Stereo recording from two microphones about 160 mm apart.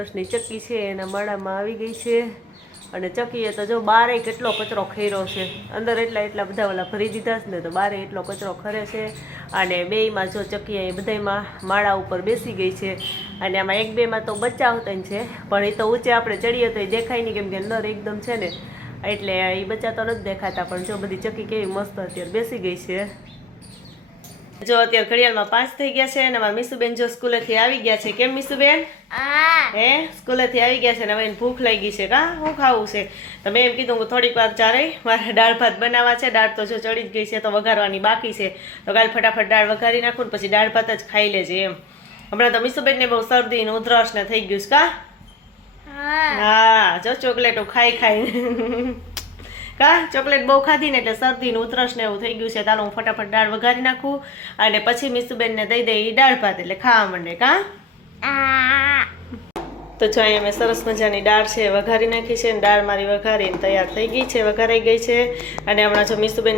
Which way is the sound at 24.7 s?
15° left (ahead or behind).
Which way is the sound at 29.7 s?
20° left (ahead or behind).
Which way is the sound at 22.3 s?
10° right (ahead or behind).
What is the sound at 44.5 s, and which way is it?
A woman's voice, 20° left (ahead or behind).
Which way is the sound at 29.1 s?
5° right (ahead or behind).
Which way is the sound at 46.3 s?
15° left (ahead or behind).